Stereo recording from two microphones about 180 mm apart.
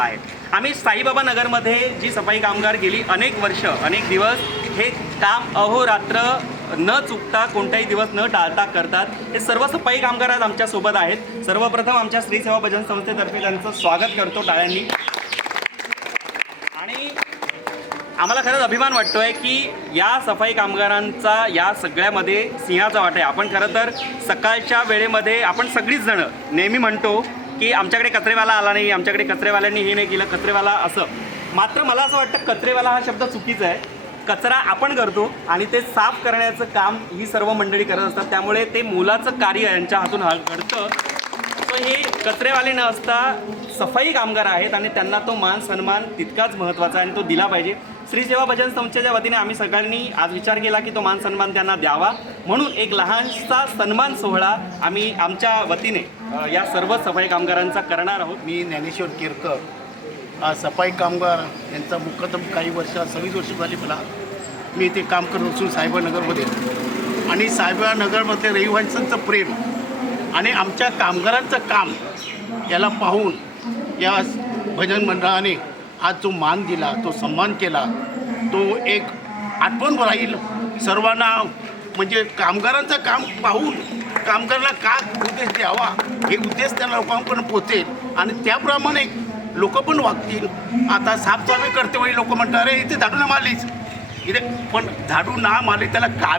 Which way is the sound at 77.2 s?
5° left (ahead or behind).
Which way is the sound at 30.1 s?
30° right (ahead or behind).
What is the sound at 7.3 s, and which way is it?
A man's voice, 15° right (ahead or behind).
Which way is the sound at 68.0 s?
10° right (ahead or behind).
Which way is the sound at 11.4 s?
45° right (ahead or behind).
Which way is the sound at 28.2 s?
10° right (ahead or behind).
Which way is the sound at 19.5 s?
35° right (ahead or behind).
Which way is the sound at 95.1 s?
10° right (ahead or behind).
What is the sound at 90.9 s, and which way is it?
A man's voice, centre (ahead or behind).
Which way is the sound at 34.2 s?
15° right (ahead or behind).